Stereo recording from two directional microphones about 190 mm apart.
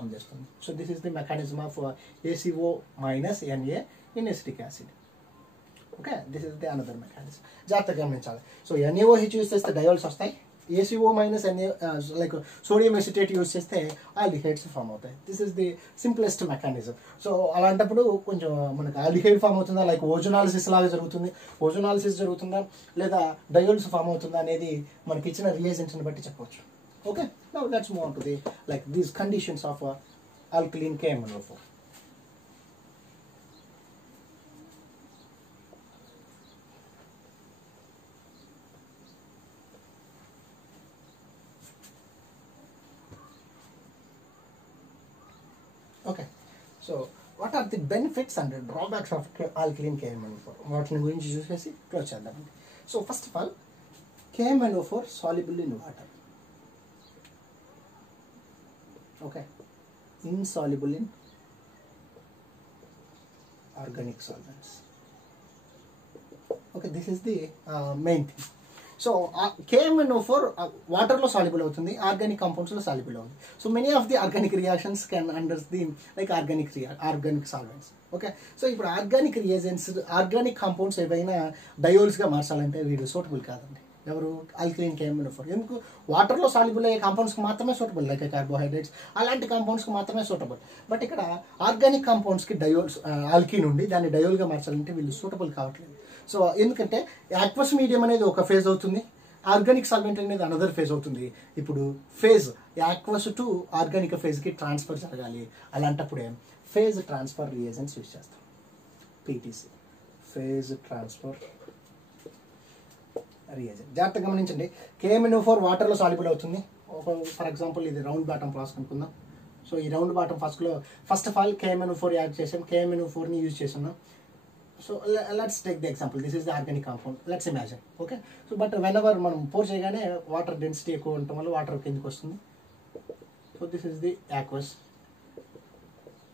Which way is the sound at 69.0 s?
5° right (ahead or behind).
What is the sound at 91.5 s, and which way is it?
Speech, 20° right (ahead or behind).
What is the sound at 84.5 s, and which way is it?
Speech, 20° right (ahead or behind).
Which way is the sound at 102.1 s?
10° right (ahead or behind).